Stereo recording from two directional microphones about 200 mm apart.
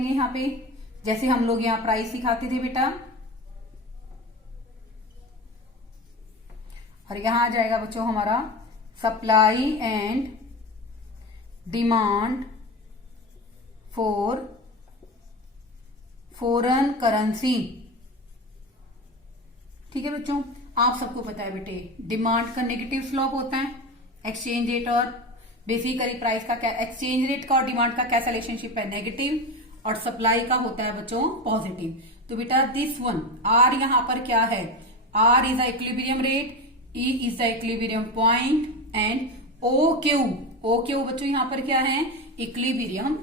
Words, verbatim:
यहाँ पे जैसे हम लोग यहाँ प्राइस सिखाते थे बेटा, और यहाँ आ जाएगा बच्चों हमारा supply and demand for foreign currency. ठीक है बच्चों, आप सबको पता है बेटे डिमांड का नेगेटिव स्लोप होता है, एक्सचेंज रेट और बेसिकली प्राइस का क्या, एक्सचेंज रेट का और डिमांड का कैसा रिलेशनशिप है, नेगेटिव, और सप्लाई का होता है बच्चों पॉजिटिव। तो बेटा दिस वन आर यहाँ पर क्या है, are is the equilibrium rate, E is the equilibrium point, and O Q, O Q बच्चों यहाँ पर क्या है, इक्विलिब्रियम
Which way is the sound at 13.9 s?
25° right (ahead or behind).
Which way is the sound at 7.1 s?
20° right (ahead or behind).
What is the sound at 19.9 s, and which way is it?
A woman's voice, 20° right (ahead or behind).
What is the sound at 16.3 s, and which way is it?
A woman's voice, 25° right (ahead or behind).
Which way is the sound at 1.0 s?
35° right (ahead or behind).